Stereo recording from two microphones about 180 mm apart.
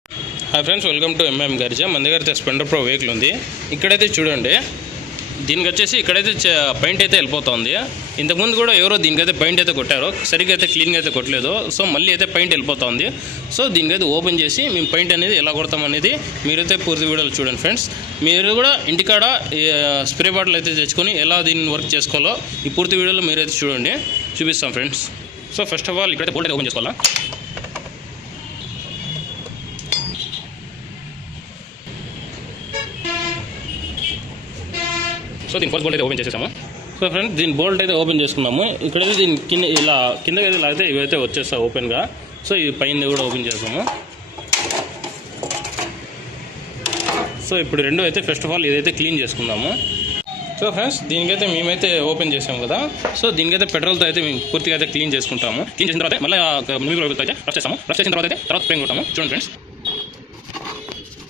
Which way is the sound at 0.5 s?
5° right (ahead or behind).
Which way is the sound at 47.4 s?
15° right (ahead or behind).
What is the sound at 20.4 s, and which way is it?
A man's voice, 20° right (ahead or behind).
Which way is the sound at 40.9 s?
10° right (ahead or behind).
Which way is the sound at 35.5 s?
Centre (ahead or behind).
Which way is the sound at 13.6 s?
20° right (ahead or behind).